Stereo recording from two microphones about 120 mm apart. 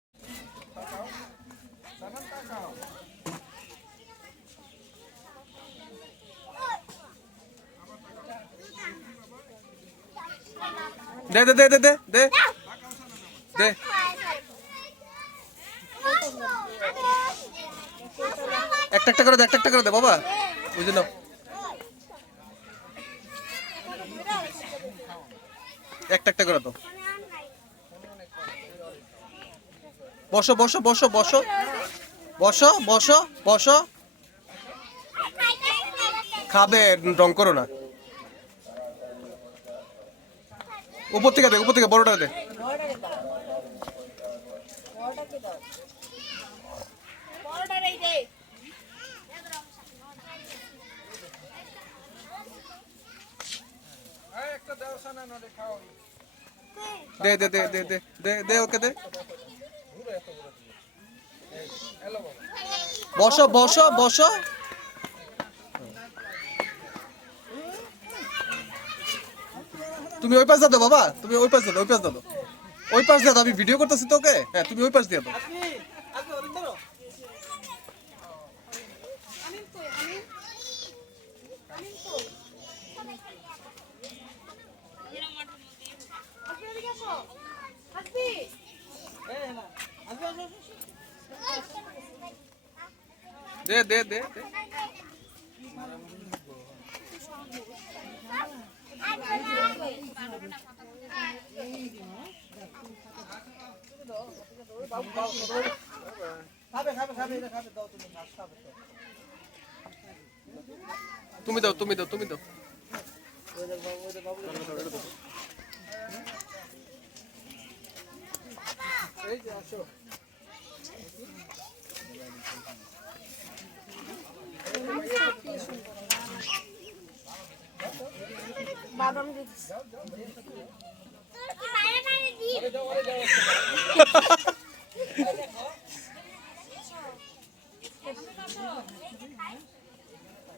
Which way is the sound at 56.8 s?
30° left (ahead or behind).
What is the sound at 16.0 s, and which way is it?
Children playing, centre (ahead or behind).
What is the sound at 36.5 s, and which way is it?
Speech, 25° left (ahead or behind).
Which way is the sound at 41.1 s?
25° left (ahead or behind).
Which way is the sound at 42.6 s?
50° left (ahead or behind).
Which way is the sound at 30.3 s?
30° left (ahead or behind).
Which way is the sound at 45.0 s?
50° left (ahead or behind).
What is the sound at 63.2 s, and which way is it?
Speech, 30° left (ahead or behind).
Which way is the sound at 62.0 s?
5° left (ahead or behind).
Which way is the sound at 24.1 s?
20° left (ahead or behind).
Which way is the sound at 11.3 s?
20° left (ahead or behind).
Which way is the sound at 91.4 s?
10° right (ahead or behind).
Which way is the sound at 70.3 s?
30° left (ahead or behind).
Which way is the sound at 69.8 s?
30° left (ahead or behind).